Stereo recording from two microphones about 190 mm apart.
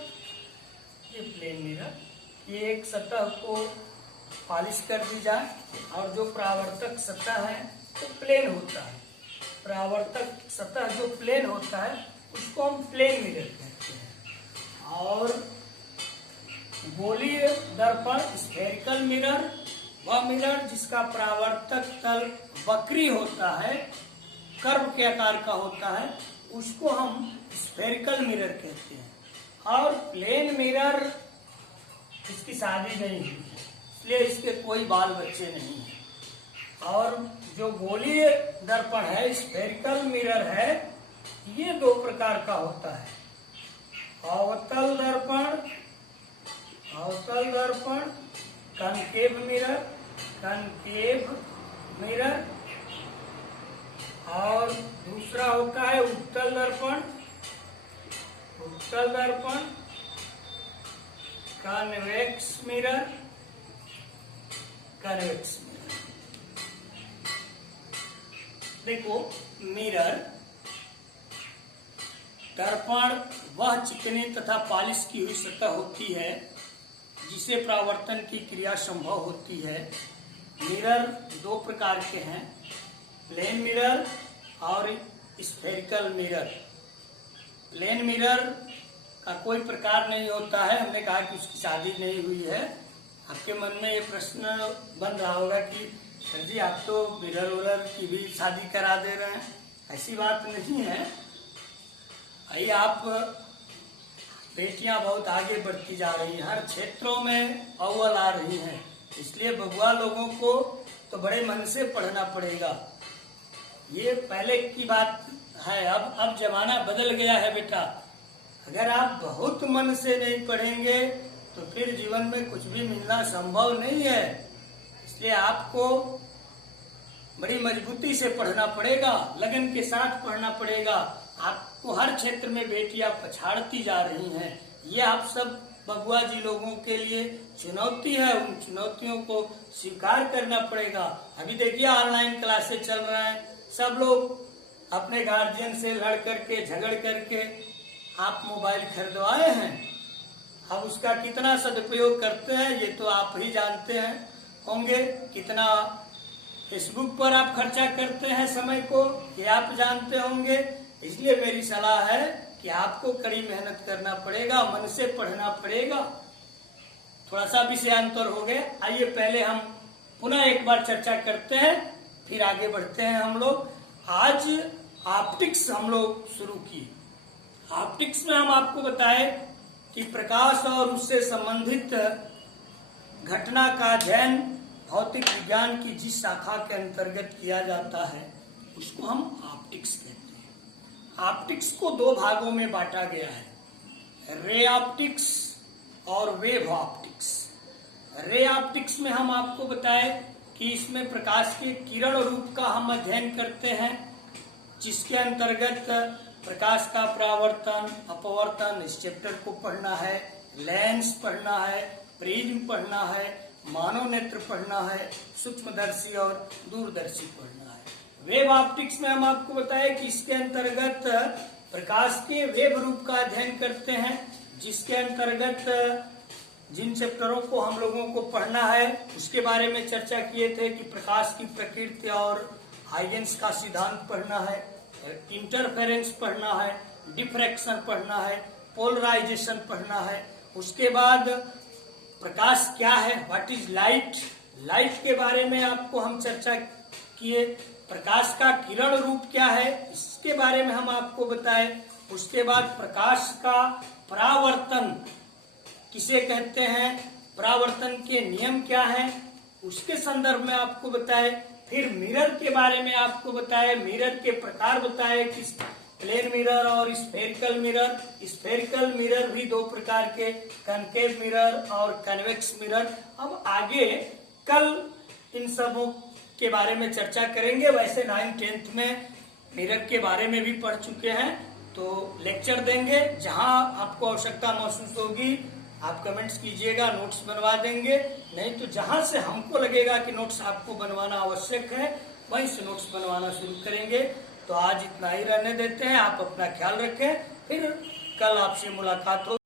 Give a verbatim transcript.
ये plane mirror, ये एक सतह को पॉलिश कर दी जाए, और जो परावर्तक सतह है तो प्लेन होता है, परावर्तक सतह जो प्लेन होता है उसको हम प्लेन मिरर कहते हैं। और गोलीय दर्पण स्फेरिकल मिरर, वह मिरर जिसका परावर्तक तल वक्री होता है, कर्व के आकार का होता है, उसको हम स्फेरिकल मिरर कहते हैं। और प्लेन मिरर, इसकी शादी नहीं हुई इसलिए इसके कोई बाल बच्चे नहीं हैं। और जो गोलीय दर्पण है, स्फेरिकल मिरर है, ये दो प्रकार का होता है, अवतल दर्पण, अवतल दर्पण, कनकेव मिरर, कनकेव मिरर, और दूसरा होता है उत्तल दर्पण, उत्तल दर्पण, कन्वेक्स मिरर, कन्वेक्स मिरर। देखो, मिरर दर्पण वह चिकनी तथा पॉलिश की हुई सतह होती है जिसे परावर्तन की क्रिया संभव होती है। मिरर दो प्रकार के हैं, प्लेन मिरर और स्फेरिकल मिरर। प्लेन मिरर का कोई प्रकार नहीं होता है, हमने कहा कि उसकी शादी नहीं हुई है। आपके मन में ये प्रश्न बन रहा होगा कि सर जी आप तो मिरर उरर की भी शादी करा दे रहे हैं, ऐसी बात नहीं है। भाई आप बेटियां बहुत आगे बढ़ती जा रही हैं, हर क्षेत्रों में अव्वल आ रही हैं, इसलिए बबुआ लोगों को तो बड़े मन से पढ़ना पड़ेगा। ये पहले की बात है, अब अब जमाना बदल गया है बेटा। अगर आप बहुत मन से नहीं पढ़ेंगे तो फिर जीवन में कुछ भी मिलना संभव नहीं है, इसलिए आपको बड़ी मजबूती से पढ़ना पड़ेगा, लगन के साथ पढ़ना पड़ेगा। आपको हर क्षेत्र में बेटियां पछाड़ती जा रही हैं, ये आप सब बबुआ जी लोगों के लिए चुनौती है, उन चुनौतियों को स्वीकार करना पड़ेगा। अभी देखिए ऑनलाइन क्लासेस चल रहे हैं, सब लोग अपने गार्जियन से लड़ करके झगड़ करके आप मोबाइल खरीदवाए हैं। अब उसका कितना सदुपयोग करते हैं ये तो आप ही जानते हैं होंगे, कितना फेसबुक पर आप खर्चा करते हैं समय को ये आप जानते होंगे। इसलिए मेरी सलाह है कि आपको कड़ी मेहनत करना पड़ेगा, मन से पढ़ना पड़ेगा। थोड़ा सा विषयांतर हो गया, आइए पहले हम पुनः एक बार चर्चा करते हैं, फिर आगे बढ़ते हैं हम लोग। आज ऑप्टिक्स हम लोग शुरू किए। ऑप्टिक्स में हम आपको बताए कि प्रकाश और उससे संबंधित घटना का अध्ययन भौतिक विज्ञान की जिस शाखा के अंतर्गत किया जाता है उसको हम ऑप्टिक्स कहते हैं। ऑप्टिक्स को दो भागों में बांटा गया है, रे ऑप्टिक्स और वेव ऑप्टिक्स। रे ऑप्टिक्स में हम आपको बताए कि इसमें प्रकाश के किरण रूप का हम अध्ययन करते हैं, जिसके अंतर्गत प्रकाश का परावर्तन, अपवर्तन, स्पेक्टर को पढ़ना है, लेंस पढ़ना है, प्रिज्म पढ़ना है, मानव नेत्र पढ़ना है, सूक्ष्मदर्शी और दूरदर्शी पढ़ना है। वेव ऑप्टिक्स में हम आपको बताए कि इसके अंतर्गत प्रकाश के वेव रूप का अध्ययन करते हैं, जिसके अंतर्गत जिन चैप्टरों को हम लोगों को पढ़ना है उसके बारे में चर्चा किए थे कि प्रकाश की प्रकृति और हाइगेंस का सिद्धांत पढ़ना है, इंटरफेरेंस पढ़ना है, डिफ्रैक्शन पढ़ना है, पोलराइजेशन पढ़ना है। उसके बाद प्रकाश क्या है, व्हाट इज लाइट, लाइट के बारे में आपको हम चर्चा किए। प्रकाश का किरण रूप क्या है इसके बारे में हम आपको बताए। उसके बाद प्रकाश का परावर्तन किसे कहते हैं, परावर्तन के नियम क्या हैं, उसके संदर्भ में आपको बताए। फिर मिरर के बारे में आपको बताए, मिरर के प्रकार बताए कि प्लेन मिरर और स्फेरिकल मिरर। स्फेरिकल मिरर भी दो प्रकार के, कनकेव मिरर और कन्वेक्स मिरर। अब आगे कल इन सबों के बारे में चर्चा करेंगे। वैसे नाइन टेंथ में मिरर के बारे में भी पढ़ चुके हैं, तो लेक्चर देंगे। जहां आपको आवश्यकता महसूस होगी आप कमेंट्स कीजिएगा, नोट्स बनवा देंगे। नहीं तो जहां से हमको लगेगा कि नोट्स आपको बनवाना आवश्यक है वहीं से नोट्स बनवाना शुरू करेंगे। तो आज इतना ही रहने देते हैं, आप अपना ख्याल रखें, फिर कल आपसे मुलाकात हो।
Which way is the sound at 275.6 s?
15° right (ahead or behind).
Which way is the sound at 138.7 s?
30° right (ahead or behind).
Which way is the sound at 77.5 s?
25° right (ahead or behind).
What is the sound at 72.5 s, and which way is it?
A man's voice, 25° right (ahead or behind).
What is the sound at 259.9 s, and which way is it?
A man's voice, 25° right (ahead or behind).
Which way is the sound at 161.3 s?
20° right (ahead or behind).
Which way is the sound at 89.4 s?
25° right (ahead or behind).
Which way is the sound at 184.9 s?
20° right (ahead or behind).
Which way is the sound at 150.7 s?
20° right (ahead or behind).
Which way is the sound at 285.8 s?
20° right (ahead or behind).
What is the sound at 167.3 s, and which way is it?
A man's voice, 25° right (ahead or behind).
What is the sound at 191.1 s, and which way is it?
A man's voice, 20° right (ahead or behind).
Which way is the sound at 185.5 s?
20° right (ahead or behind).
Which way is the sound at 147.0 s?
25° right (ahead or behind).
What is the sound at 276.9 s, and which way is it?
Speech, 25° right (ahead or behind).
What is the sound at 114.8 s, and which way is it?
A man's voice, 15° right (ahead or behind).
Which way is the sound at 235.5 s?
25° right (ahead or behind).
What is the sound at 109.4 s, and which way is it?
A man's voice, 15° right (ahead or behind).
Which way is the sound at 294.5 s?
25° right (ahead or behind).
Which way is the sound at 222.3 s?
20° right (ahead or behind).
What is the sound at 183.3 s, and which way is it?
Speech, 20° right (ahead or behind).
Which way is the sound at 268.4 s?
20° right (ahead or behind).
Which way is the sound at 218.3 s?
25° right (ahead or behind).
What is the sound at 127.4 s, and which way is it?
A man's voice, 15° right (ahead or behind).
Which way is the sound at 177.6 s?
25° right (ahead or behind).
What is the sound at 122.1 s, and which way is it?
A man's voice, 20° right (ahead or behind).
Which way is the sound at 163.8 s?
20° right (ahead or behind).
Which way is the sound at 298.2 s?
20° right (ahead or behind).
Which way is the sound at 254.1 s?
25° right (ahead or behind).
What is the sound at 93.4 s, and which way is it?
A man's voice, 25° right (ahead or behind).